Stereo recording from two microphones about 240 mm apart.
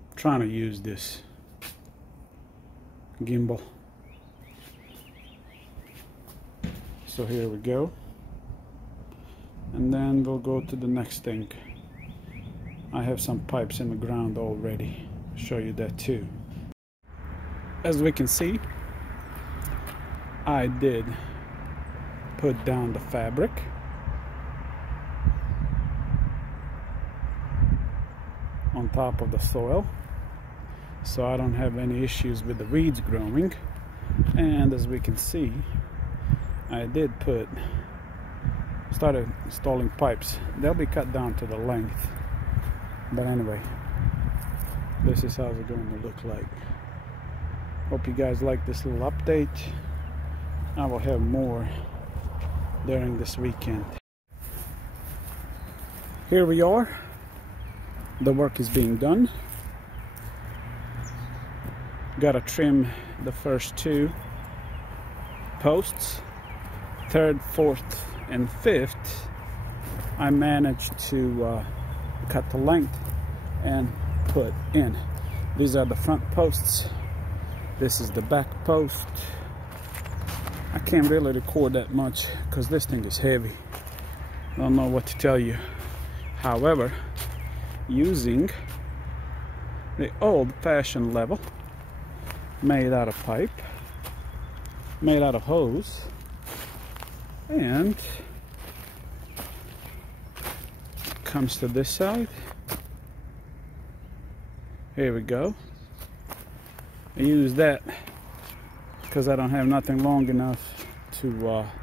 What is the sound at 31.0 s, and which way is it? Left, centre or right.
Speech, centre.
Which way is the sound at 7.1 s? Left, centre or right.
Centre.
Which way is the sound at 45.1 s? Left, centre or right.
Centre.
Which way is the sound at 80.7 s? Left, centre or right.
Centre.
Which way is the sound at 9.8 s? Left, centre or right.
Centre.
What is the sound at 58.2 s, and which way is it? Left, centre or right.
Speech, centre.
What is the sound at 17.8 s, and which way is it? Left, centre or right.
Speech, centre.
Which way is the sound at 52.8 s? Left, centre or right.
Centre.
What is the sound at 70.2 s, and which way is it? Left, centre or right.
Speech, centre.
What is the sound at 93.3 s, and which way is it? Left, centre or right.
Speech, centre.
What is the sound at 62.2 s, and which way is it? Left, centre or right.
Speech, centre.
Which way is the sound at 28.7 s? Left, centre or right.
Centre.